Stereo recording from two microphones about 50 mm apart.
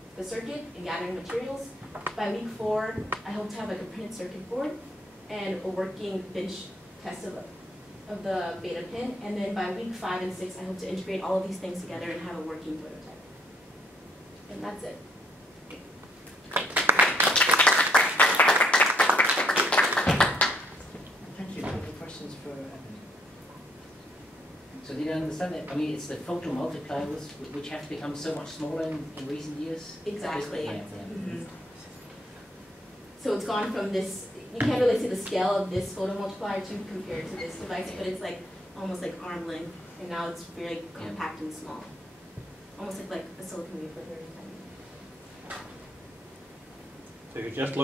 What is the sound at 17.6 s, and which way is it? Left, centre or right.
Applause, left.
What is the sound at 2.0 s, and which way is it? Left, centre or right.
A woman's voice, right.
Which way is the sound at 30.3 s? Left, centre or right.
Centre.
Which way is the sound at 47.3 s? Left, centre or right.
Right.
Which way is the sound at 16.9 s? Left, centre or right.
Right.